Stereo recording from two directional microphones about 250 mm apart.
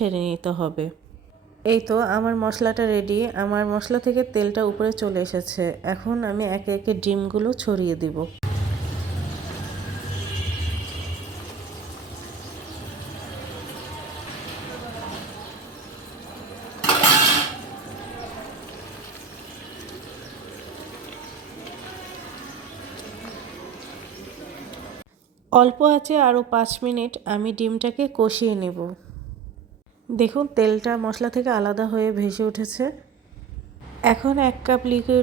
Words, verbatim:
ছেড়ে নিতে হবে। এই তো আমার মশলাটা রেডি। আমার মশলা থেকে তেলটা উপরে চলে এসেছে। এখন আমি একে একে ডিমগুলো ছড়িয়ে দিব। অল্প আছে আরও পাঁচ মিনিট আমি ডিমটাকে কষিয়ে নেব। দেখুন তেলটা মশলা থেকে আলাদা হয়ে ভেসে উঠেছে। এখন এক কাপ লিকুইড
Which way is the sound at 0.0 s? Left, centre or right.
Right.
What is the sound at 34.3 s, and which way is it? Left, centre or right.
A woman's voice, centre.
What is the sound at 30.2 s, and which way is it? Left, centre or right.
A woman's voice, centre.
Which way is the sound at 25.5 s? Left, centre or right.
Right.